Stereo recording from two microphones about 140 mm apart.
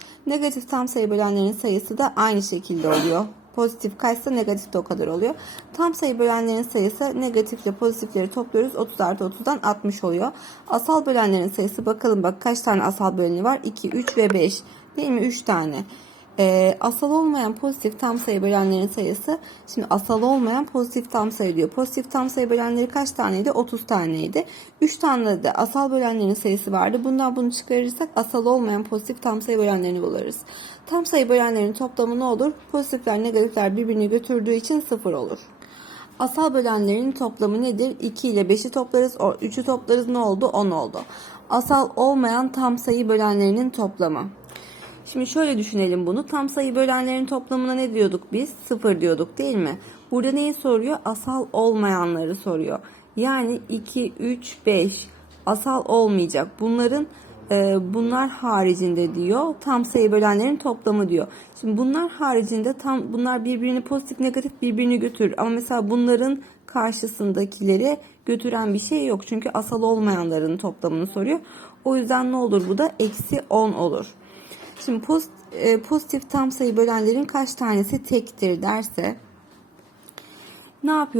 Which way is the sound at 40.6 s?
20° right (ahead or behind).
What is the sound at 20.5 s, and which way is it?
Speech, 25° right (ahead or behind).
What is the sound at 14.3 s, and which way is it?
A woman's voice, 30° right (ahead or behind).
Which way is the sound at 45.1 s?
10° right (ahead or behind).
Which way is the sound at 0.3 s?
25° right (ahead or behind).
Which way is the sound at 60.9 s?
15° right (ahead or behind).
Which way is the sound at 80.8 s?
15° right (ahead or behind).